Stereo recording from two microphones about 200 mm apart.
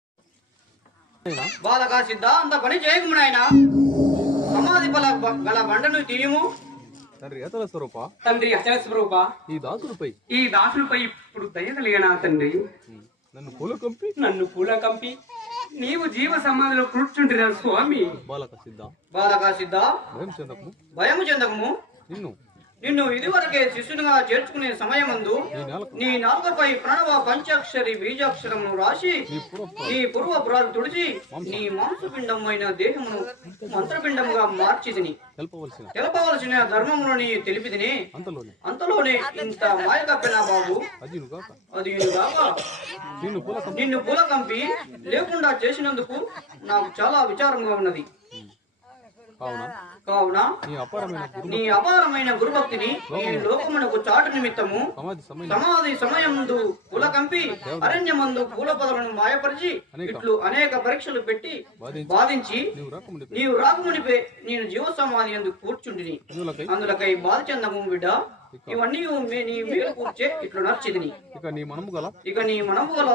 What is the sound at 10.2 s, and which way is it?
Speech, 60° left (ahead or behind).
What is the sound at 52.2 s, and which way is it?
Speech, 5° left (ahead or behind).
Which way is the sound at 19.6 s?
5° left (ahead or behind).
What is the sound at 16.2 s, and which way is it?
Speech, 60° left (ahead or behind).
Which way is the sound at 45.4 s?
65° left (ahead or behind).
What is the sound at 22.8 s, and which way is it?
Speech, 5° left (ahead or behind).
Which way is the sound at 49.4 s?
5° left (ahead or behind).